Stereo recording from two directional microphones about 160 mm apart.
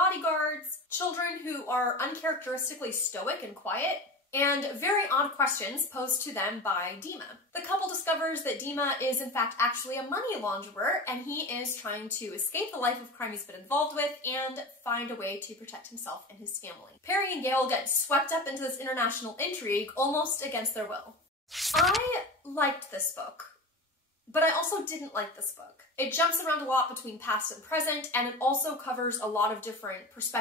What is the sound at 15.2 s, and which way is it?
A woman's voice, 15° left (ahead or behind).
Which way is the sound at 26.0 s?
15° left (ahead or behind).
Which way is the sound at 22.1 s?
15° left (ahead or behind).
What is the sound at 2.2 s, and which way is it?
A woman's voice, 15° left (ahead or behind).